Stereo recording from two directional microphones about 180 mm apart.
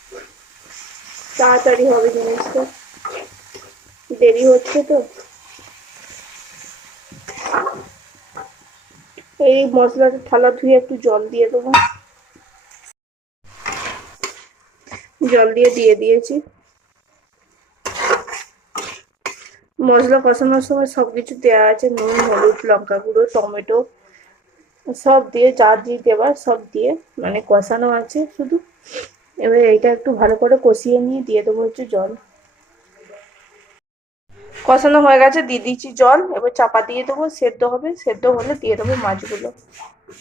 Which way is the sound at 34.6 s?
Centre (ahead or behind).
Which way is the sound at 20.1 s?
50° right (ahead or behind).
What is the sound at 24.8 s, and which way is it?
Speech, 35° right (ahead or behind).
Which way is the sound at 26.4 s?
40° right (ahead or behind).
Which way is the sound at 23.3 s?
30° right (ahead or behind).